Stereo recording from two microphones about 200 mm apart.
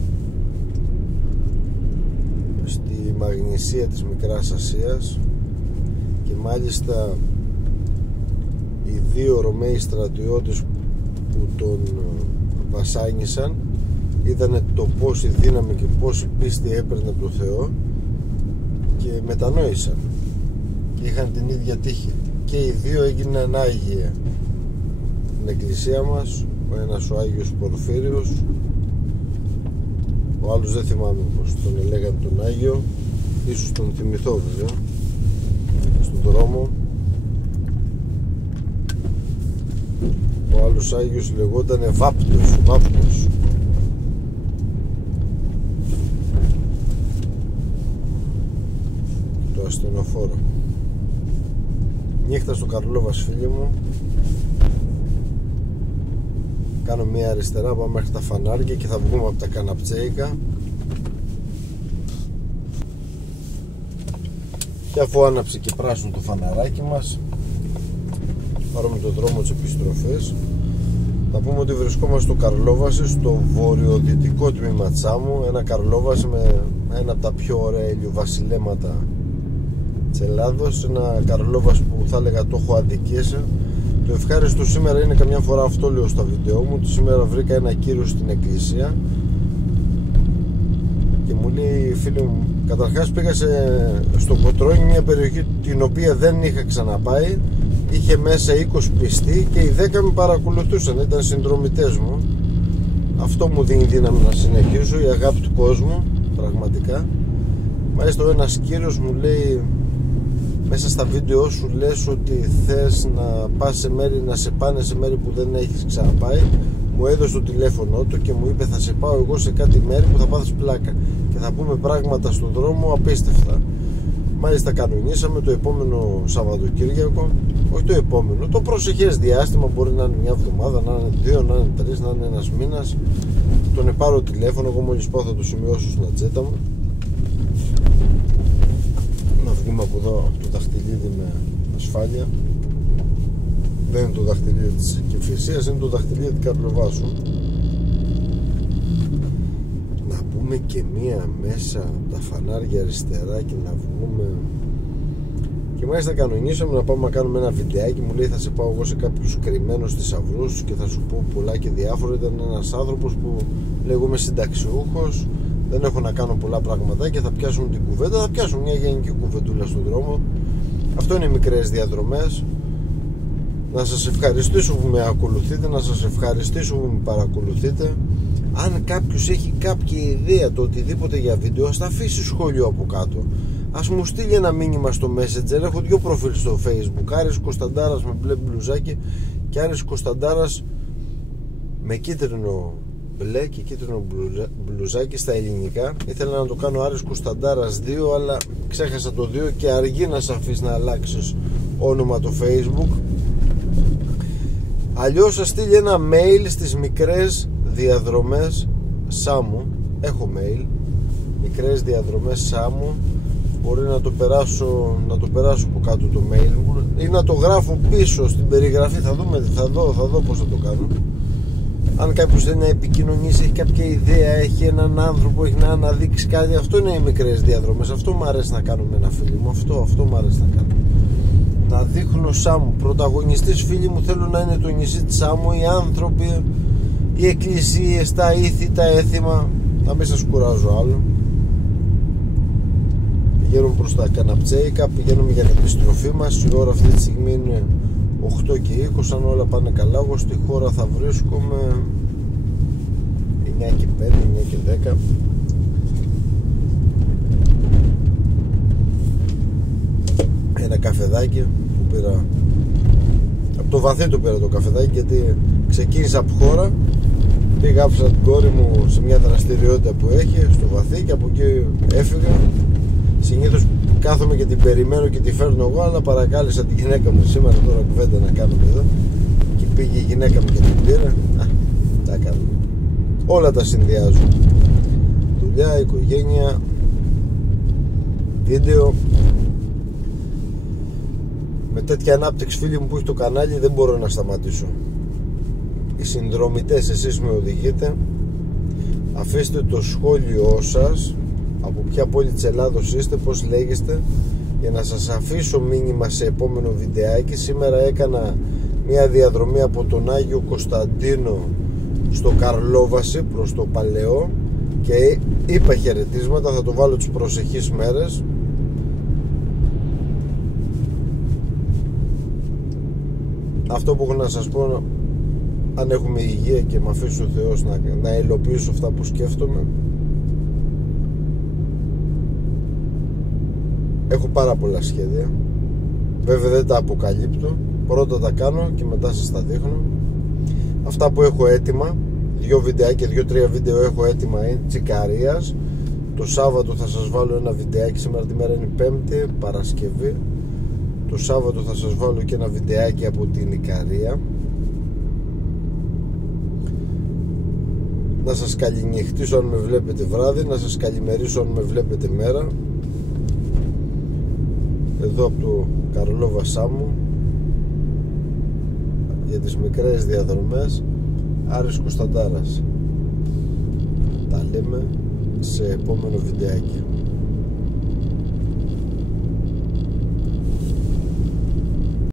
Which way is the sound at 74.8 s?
15° right (ahead or behind).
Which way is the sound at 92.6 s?
15° right (ahead or behind).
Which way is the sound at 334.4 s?
15° right (ahead or behind).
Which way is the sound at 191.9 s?
15° right (ahead or behind).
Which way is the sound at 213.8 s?
15° right (ahead or behind).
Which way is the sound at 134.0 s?
15° right (ahead or behind).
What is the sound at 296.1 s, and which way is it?
Speech, 15° right (ahead or behind).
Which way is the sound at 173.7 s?
10° right (ahead or behind).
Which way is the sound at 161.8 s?
10° right (ahead or behind).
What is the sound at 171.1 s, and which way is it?
Speech, 10° right (ahead or behind).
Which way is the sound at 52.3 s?
10° right (ahead or behind).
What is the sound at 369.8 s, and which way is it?
Speech, 15° right (ahead or behind).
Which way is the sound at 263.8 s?
10° right (ahead or behind).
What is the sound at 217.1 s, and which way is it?
Speech, 10° right (ahead or behind).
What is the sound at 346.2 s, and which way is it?
Speech, 15° right (ahead or behind).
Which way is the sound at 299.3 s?
15° right (ahead or behind).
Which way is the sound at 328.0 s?
10° right (ahead or behind).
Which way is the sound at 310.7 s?
15° right (ahead or behind).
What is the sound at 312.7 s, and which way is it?
Speech, 15° right (ahead or behind).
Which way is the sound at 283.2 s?
10° right (ahead or behind).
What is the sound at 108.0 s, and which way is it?
Speech, 15° right (ahead or behind).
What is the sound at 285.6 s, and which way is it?
Speech, 10° right (ahead or behind).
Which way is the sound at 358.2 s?
10° right (ahead or behind).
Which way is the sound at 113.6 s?
15° right (ahead or behind).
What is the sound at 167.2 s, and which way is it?
Speech, 10° right (ahead or behind).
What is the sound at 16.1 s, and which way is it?
Speech, 15° right (ahead or behind).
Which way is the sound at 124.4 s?
15° right (ahead or behind).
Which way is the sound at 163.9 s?
10° right (ahead or behind).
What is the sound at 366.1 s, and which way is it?
Speech, 15° right (ahead or behind).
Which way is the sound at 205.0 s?
10° right (ahead or behind).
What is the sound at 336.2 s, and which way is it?
Speech, 15° right (ahead or behind).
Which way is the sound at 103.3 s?
10° right (ahead or behind).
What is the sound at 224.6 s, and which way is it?
Speech, 15° right (ahead or behind).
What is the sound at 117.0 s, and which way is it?
Speech, 10° right (ahead or behind).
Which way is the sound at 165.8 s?
10° right (ahead or behind).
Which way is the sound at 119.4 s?
15° right (ahead or behind).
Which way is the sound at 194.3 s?
10° right (ahead or behind).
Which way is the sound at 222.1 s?
15° right (ahead or behind).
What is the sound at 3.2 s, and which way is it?
Speech, 15° right (ahead or behind).